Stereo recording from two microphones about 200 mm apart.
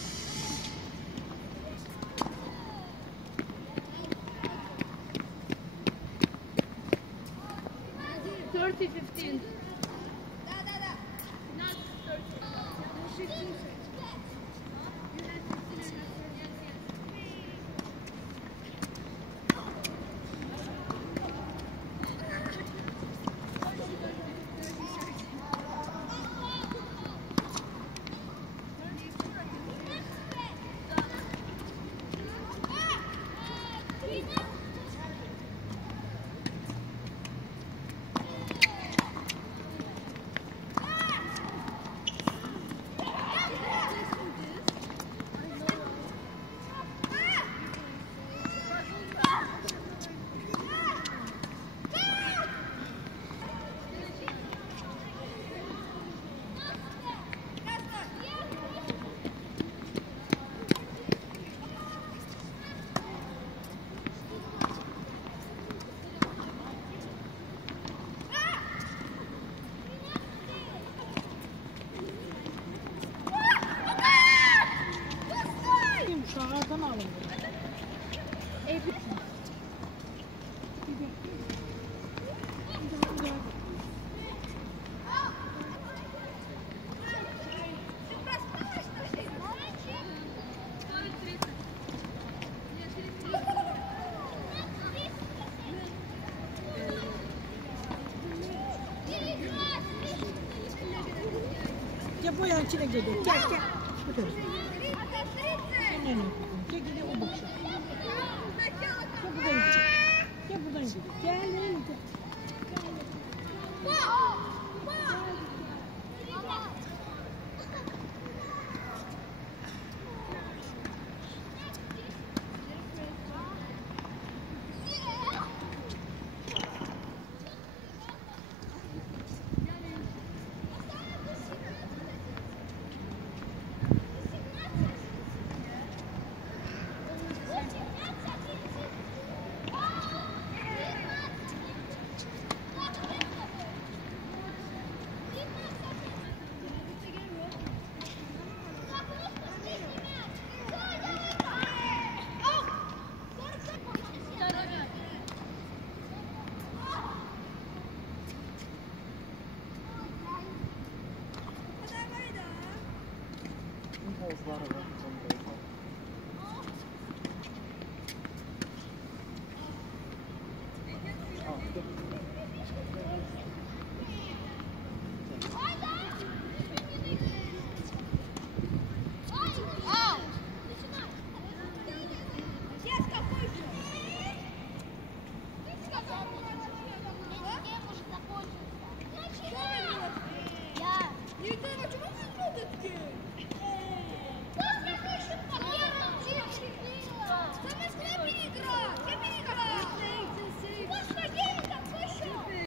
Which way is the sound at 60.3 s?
55° left (ahead or behind).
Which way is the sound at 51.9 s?
15° left (ahead or behind).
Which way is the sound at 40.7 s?
15° left (ahead or behind).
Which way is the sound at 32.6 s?
20° left (ahead or behind).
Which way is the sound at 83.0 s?
15° right (ahead or behind).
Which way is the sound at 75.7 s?
5° left (ahead or behind).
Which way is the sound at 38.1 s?
5° left (ahead or behind).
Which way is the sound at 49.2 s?
Centre (ahead or behind).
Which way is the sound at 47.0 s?
15° left (ahead or behind).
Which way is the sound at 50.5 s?
15° left (ahead or behind).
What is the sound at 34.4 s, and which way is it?
Children playing, 10° right (ahead or behind).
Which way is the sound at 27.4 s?
20° right (ahead or behind).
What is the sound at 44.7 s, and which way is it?
Run, 10° left (ahead or behind).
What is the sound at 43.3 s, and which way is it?
Children playing, 15° left (ahead or behind).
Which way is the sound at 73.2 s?
10° left (ahead or behind).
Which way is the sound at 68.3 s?
10° left (ahead or behind).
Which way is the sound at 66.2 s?
15° right (ahead or behind).